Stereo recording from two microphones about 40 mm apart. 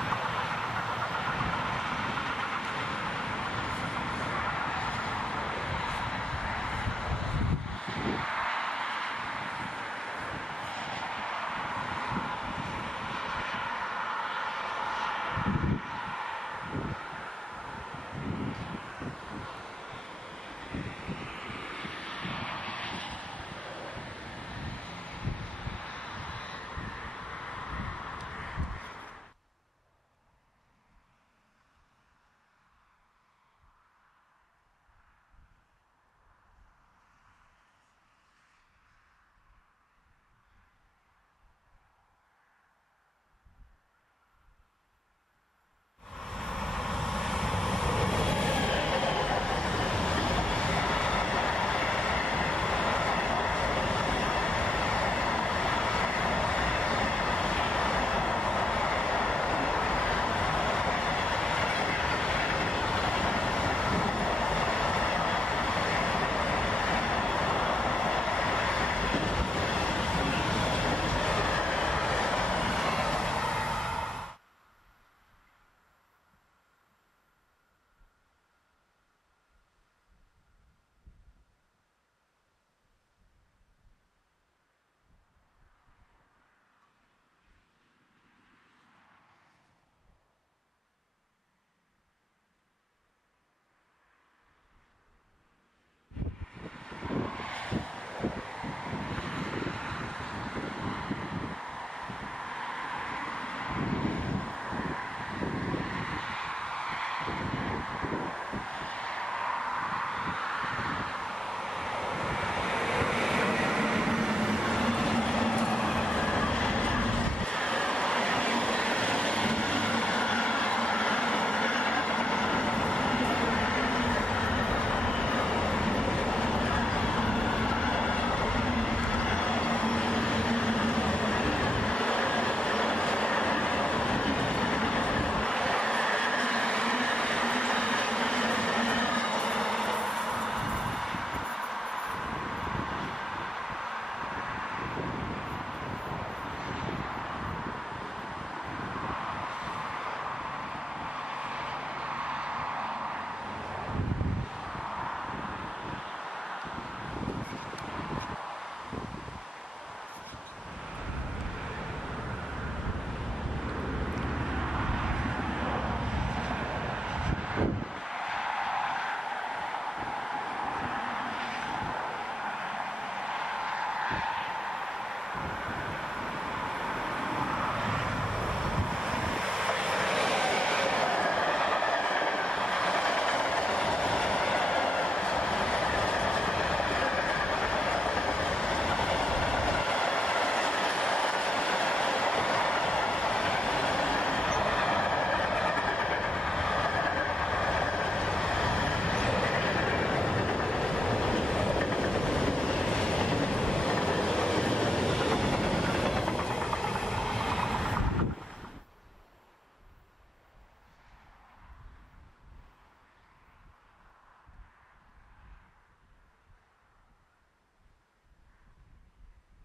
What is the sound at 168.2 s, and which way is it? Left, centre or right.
Vehicle, centre.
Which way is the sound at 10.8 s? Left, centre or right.
Left.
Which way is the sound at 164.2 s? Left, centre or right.
Centre.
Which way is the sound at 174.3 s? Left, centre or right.
Centre.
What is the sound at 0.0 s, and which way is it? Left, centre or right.
Vehicle, centre.